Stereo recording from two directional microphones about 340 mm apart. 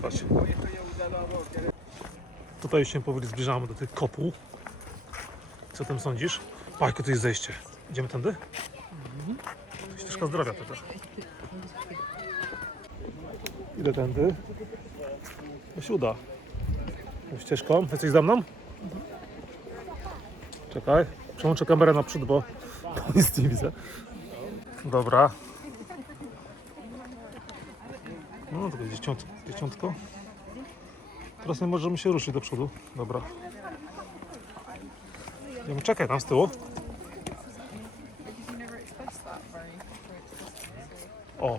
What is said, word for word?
Patrzcie. Tutaj już się powoli zbliżamy do tych kopuł. Co tam sądzisz? O, jakie to jest zejście. Idziemy tędy? Mhm. Ścieżka zdrowia to też. Idę tędy. To się uda. Ścieżką. Jesteś za mną? Mhm. Czekaj. Przełączę kamerę na przód, bo nic nie widzę. Dobra. No to jest dziesiąt, dziesiątko. Teraz nie możemy się ruszyć do przodu. Dobra. Idziemy, czekaj tam z tyłu. O,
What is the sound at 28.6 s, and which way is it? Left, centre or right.
Speech, centre.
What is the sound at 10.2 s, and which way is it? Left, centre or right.
Speech, centre.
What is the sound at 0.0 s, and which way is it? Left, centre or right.
Speech, centre.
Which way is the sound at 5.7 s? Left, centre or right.
Centre.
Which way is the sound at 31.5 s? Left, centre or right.
Centre.